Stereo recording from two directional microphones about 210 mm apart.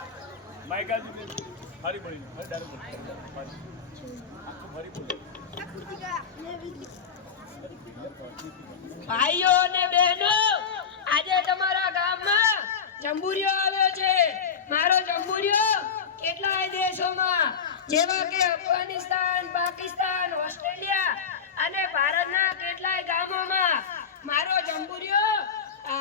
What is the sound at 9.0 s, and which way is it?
A man's voice, 5° left (ahead or behind).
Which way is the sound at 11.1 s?
20° right (ahead or behind).